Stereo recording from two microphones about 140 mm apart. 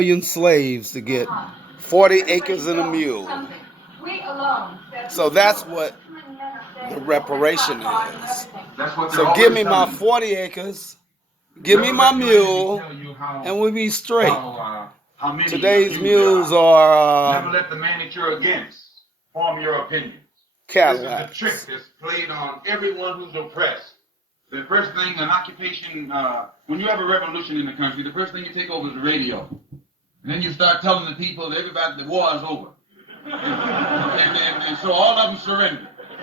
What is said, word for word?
million slaves to get forty acres and a mule. So that's what the reparation is. So give me my forty acres, give me my mule, and we'll be straight. Today's mules are uh, never let the man that you're against form your opinions. Cadillacs. This is the trick that's played on everyone who's oppressed. The first thing, an occupation, uh, when you have a revolution in the country, the first thing you take over is the radio. And then you start telling the people that everybody, the war is over. and, and, and so all of them surrender.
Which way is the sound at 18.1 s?
25° right (ahead or behind).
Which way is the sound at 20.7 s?
10° left (ahead or behind).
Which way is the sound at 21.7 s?
25° right (ahead or behind).